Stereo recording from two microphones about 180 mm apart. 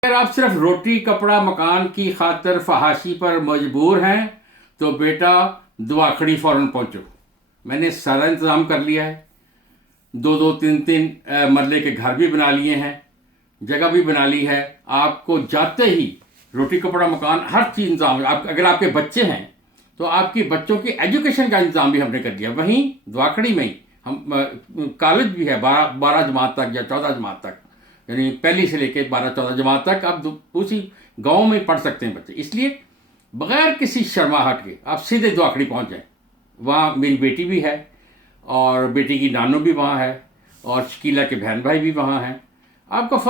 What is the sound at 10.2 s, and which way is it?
Speech, 15° left (ahead or behind).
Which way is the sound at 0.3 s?
15° left (ahead or behind).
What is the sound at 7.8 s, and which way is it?
Speech, 15° left (ahead or behind).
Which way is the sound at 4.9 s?
15° left (ahead or behind).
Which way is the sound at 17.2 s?
10° left (ahead or behind).